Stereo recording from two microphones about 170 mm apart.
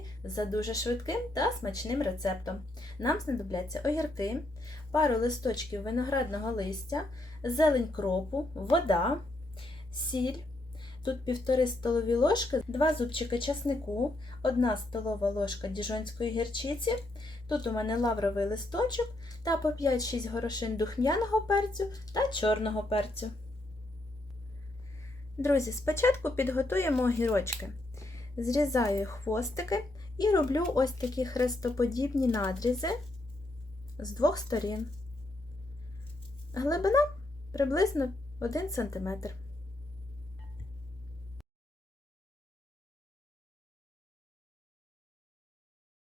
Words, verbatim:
за дуже швидким та смачним рецептом. Нам знадобляться огірки, пару листочків виноградного листя, зелень кропу, вода, сіль, тут півтори столові ложки, два зубчика часнику, одна столова ложка діжонської гірчиці, тут у мене лавровий листочок та по п'ять-шість горошин духмяного перцю та чорного перцю. Друзі, спочатку підготуємо огірочки. Зрізаю хвостики і роблю ось такі хрестоподібні надрізи з двох сторін. Глибина приблизно один сантиметр.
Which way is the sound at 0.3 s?
20° left (ahead or behind).